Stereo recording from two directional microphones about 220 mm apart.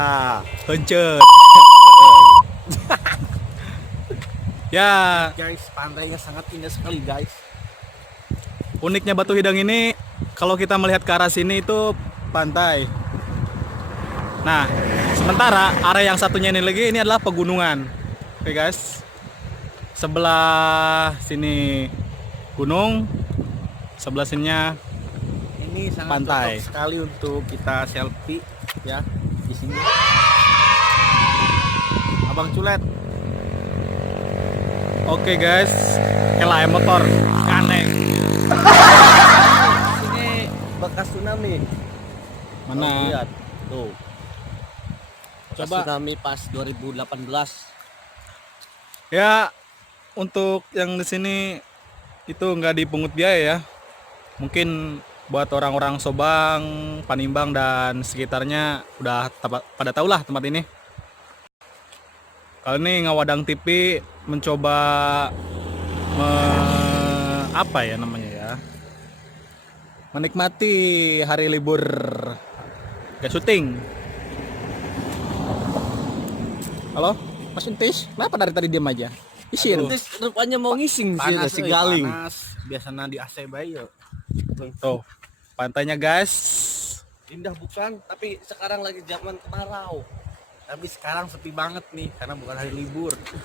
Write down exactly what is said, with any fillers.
Hancur. Ya guys, pantainya sangat indah sekali guys. Uniknya Batu Hidang ini, kalau kita melihat ke arah sini itu pantai. Nah, sementara area yang satunya ini lagi ini adalah pegunungan. Oke guys, sebelah sini gunung, sebelah sininya ini sangat pantai. Cocok sekali untuk kita selfie ya di sini. Abang Culet. Oke guys, kelai motor aneh. Ini bekas tsunami. Mana? Oh, lihat tuh. Coba tsunami pas dua ribu delapan belas. Ya, untuk yang di sini itu nggak dipungut biaya ya. Mungkin buat orang-orang Sobang, Panimbang dan sekitarnya udah pada tahu lah tempat ini. Kali ini Ngawadang T V mencoba me, apa ya namanya ya, menikmati hari libur ke syuting. Halo, Mas Untis, kenapa dari tadi diam aja? Isin. Untis rupanya mau ngising sih, si Galing. Panas, biasanya di A C bayo. Tuh, pantainya guys. Indah bukan? Tapi sekarang lagi zaman kemarau. Tapi sekarang sepi banget nih karena bukan hari libur.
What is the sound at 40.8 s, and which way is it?
Speech, 15° right (ahead or behind).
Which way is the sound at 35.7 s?
50° right (ahead or behind).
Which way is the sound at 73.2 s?
Centre (ahead or behind).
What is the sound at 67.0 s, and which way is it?
Vehicle, 5° right (ahead or behind).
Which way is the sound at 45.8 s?
15° right (ahead or behind).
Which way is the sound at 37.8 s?
45° left (ahead or behind).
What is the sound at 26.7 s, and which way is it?
Speech, 20° right (ahead or behind).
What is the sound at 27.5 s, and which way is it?
Speech, 5° right (ahead or behind).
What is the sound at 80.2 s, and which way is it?
Speech, 25° right (ahead or behind).